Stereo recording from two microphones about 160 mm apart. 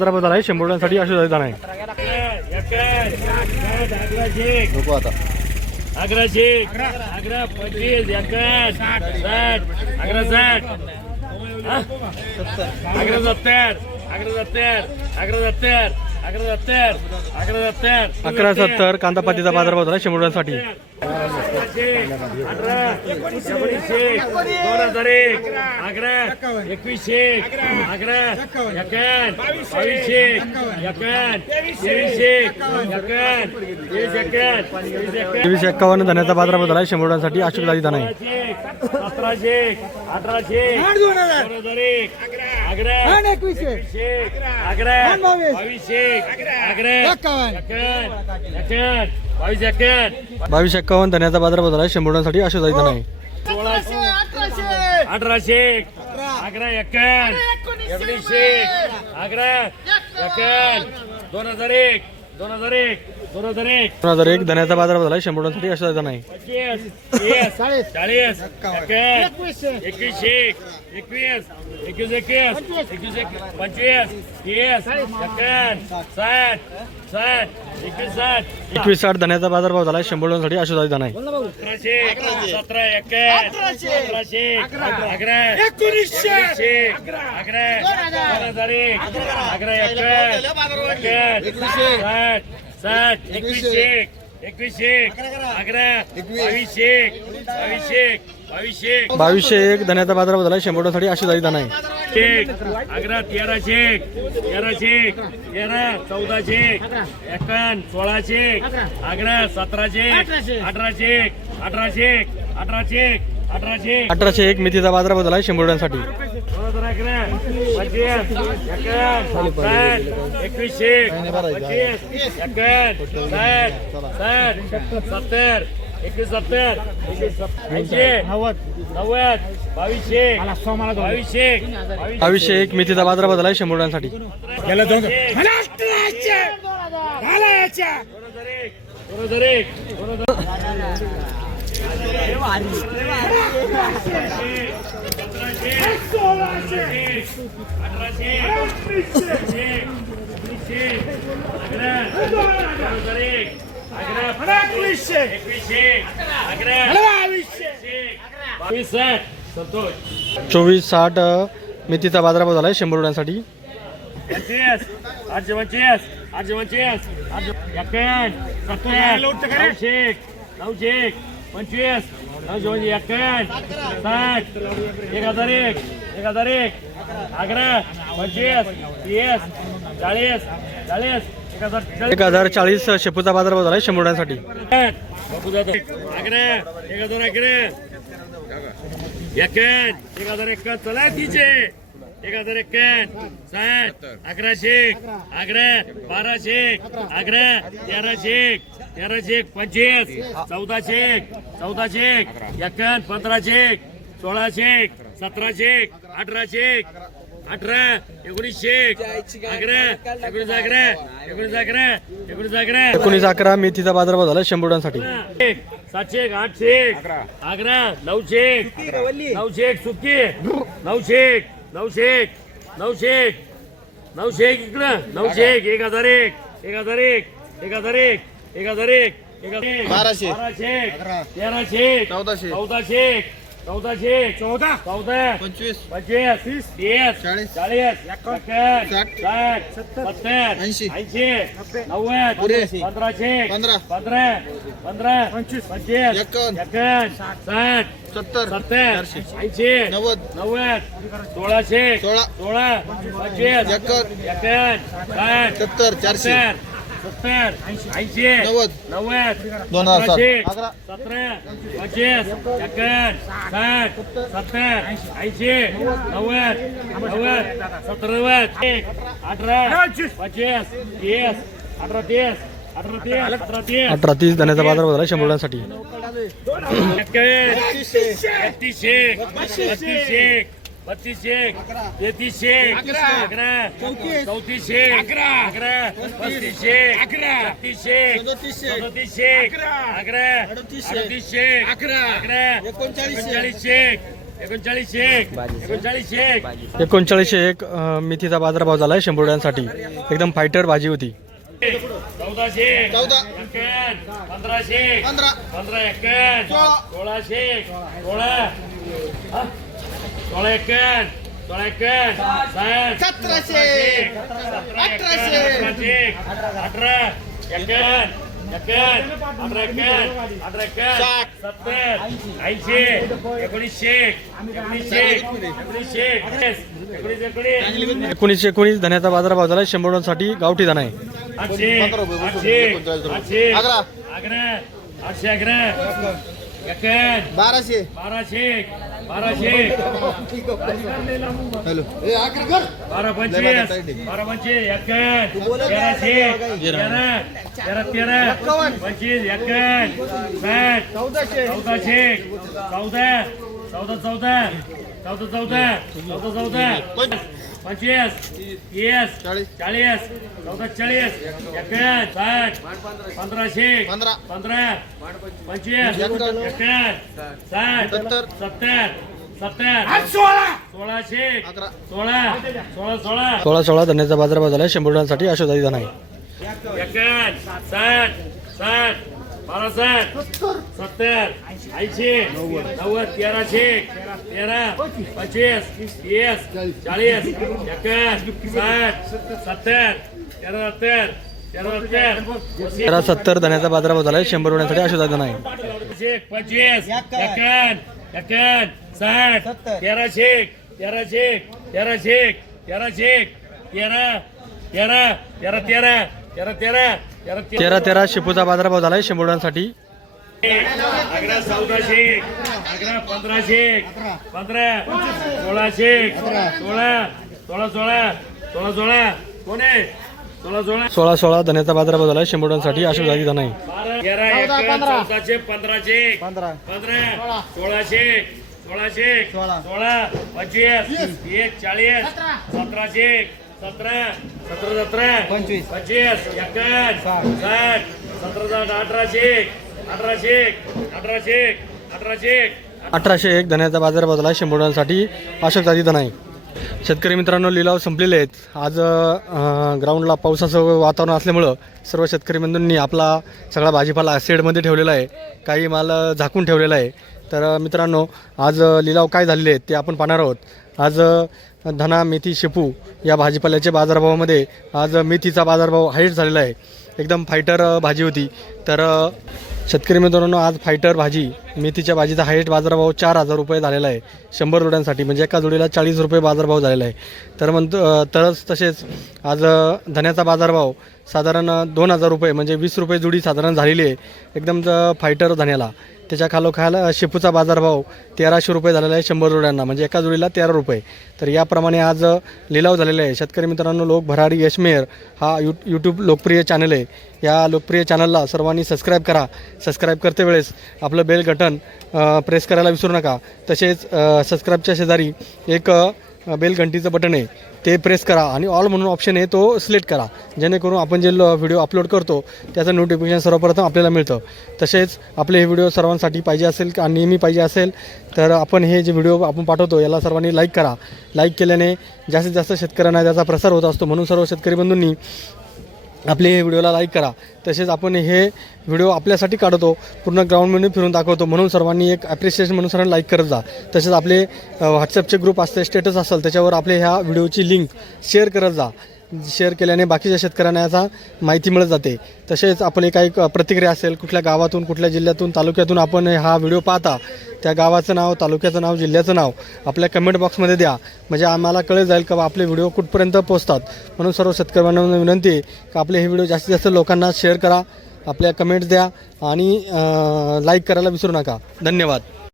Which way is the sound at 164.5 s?
20° left (ahead or behind).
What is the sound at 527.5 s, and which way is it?
A man's voice, 20° left (ahead or behind).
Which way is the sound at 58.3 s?
30° right (ahead or behind).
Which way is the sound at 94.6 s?
85° left.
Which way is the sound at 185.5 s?
90° left.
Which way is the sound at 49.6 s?
Centre (ahead or behind).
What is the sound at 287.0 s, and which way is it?
Speech, 90° left.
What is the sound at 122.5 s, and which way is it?
Speech, 40° left (ahead or behind).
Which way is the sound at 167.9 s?
10° left (ahead or behind).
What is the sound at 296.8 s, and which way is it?
Speech, 5° left (ahead or behind).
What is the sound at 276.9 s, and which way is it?
Speech, 90° left.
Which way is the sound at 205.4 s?
75° left (ahead or behind).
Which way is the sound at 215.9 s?
35° right (ahead or behind).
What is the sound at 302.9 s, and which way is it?
A man's voice, 85° left.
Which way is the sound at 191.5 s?
80° left.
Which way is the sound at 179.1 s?
30° left (ahead or behind).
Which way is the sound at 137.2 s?
50° left (ahead or behind).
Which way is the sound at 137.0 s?
35° left (ahead or behind).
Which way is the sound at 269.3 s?
50° right (ahead or behind).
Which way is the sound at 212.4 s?
60° left (ahead or behind).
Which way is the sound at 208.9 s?
60° left (ahead or behind).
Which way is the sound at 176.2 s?
15° left (ahead or behind).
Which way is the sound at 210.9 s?
90° left.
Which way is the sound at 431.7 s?
55° left (ahead or behind).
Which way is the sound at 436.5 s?
20° left (ahead or behind).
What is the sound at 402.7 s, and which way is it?
A man's voice, 35° right (ahead or behind).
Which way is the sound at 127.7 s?
25° left (ahead or behind).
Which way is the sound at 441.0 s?
60° left (ahead or behind).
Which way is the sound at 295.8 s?
25° left (ahead or behind).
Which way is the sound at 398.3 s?
35° right (ahead or behind).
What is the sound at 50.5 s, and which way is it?
Speech, 15° left (ahead or behind).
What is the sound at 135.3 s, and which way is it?
Speech, 90° left.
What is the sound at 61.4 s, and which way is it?
A man's voice, 30° left (ahead or behind).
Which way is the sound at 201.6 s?
20° left (ahead or behind).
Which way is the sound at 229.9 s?
55° left (ahead or behind).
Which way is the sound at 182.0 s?
15° left (ahead or behind).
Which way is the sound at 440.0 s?
20° left (ahead or behind).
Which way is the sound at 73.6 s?
25° left (ahead or behind).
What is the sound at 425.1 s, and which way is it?
Speech, 85° left.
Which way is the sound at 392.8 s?
10° left (ahead or behind).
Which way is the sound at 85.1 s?
85° left.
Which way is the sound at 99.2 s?
15° left (ahead or behind).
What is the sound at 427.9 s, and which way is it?
Speech, 90° left.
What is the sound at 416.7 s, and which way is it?
Speech, 5° left (ahead or behind).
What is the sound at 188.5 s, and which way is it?
A man's voice, 90° left.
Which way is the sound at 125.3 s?
25° left (ahead or behind).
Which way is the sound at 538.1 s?
20° left (ahead or behind).